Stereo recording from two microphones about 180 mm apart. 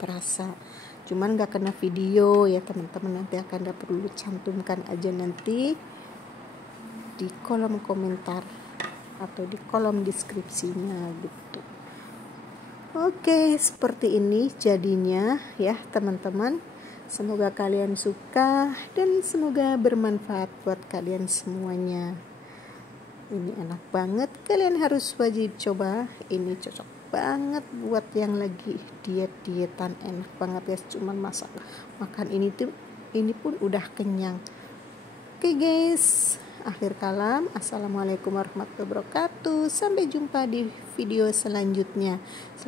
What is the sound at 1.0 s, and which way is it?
Speech, 15° left (ahead or behind).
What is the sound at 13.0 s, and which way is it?
A woman's voice, 15° left (ahead or behind).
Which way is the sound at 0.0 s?
25° left (ahead or behind).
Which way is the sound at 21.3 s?
20° left (ahead or behind).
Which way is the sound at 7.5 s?
20° left (ahead or behind).